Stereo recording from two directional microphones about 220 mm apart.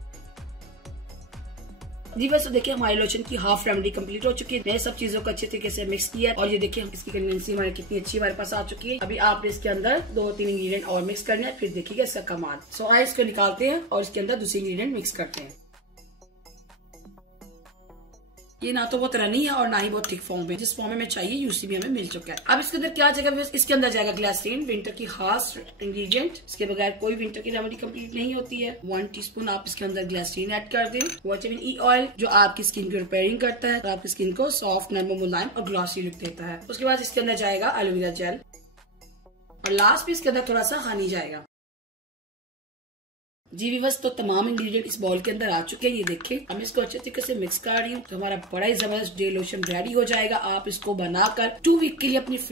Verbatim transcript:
जी वैसे देखिए हमारे लोशन की हाफ रेमेडी कंप्लीट हो चुकी है। मैंने सब चीजों को अच्छे तरीके से मिक्स किया और ये देखिए इसकी कंसिस्टेंसी हमारे कितनी अच्छी हमारे पास आ चुकी है। अभी आपने इसके अंदर दो तीन इंग्रेडिएंट और मिक्स करने हैं, फिर देखिएगा इसका कमाल। सो आइए इसको निकालते हैं और इसके अंदर दूसरी इंग्रेडिएंट मिक्स करते हैं। ये ना तो बहुत रनी है और ना ही बहुत थिक फॉर्म में, जिस फॉर्म में हमें चाहिए उसी भी हमें मिल चुका है। अब इसके अंदर क्या जाएगा, इसके अंदर जाएगा ग्लिसरीन, विंटर की खास इंग्रेडिएंट। इसके बगैर कोई विंटर की रेमेडी कंप्लीट नहीं होती है। वन टीस्पून आप इसके अंदर ग्लिसरीन ऐड कर दें। विटामिन ई ऑयल जो आपकी स्किन की रिपेयरिंग करता है और आपकी स्किन को सॉफ्ट, नरम, मुलायम और ग्लॉसी लुक देता है। उसके बाद इसके अंदर जाएगा एलोवेरा जेल और लास्ट में इसके अंदर थोड़ा सा हनी जाएगा। जी व्यूअर्स तो तमाम इंग्रेडिएंट इस बाउल के अंदर आ चुके हैं। ये देखिए हम इसको अच्छे तरीके से मिक्स कर रही हूँ तो हमारा बड़ा ही जबरदस्त डे लोशन रेडी हो जाएगा। आप इसको बनाकर टू वीक के लिए अपनी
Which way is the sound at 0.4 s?
Centre (ahead or behind).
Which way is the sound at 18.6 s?
50° right (ahead or behind).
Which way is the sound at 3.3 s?
45° right (ahead or behind).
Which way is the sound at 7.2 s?
40° right (ahead or behind).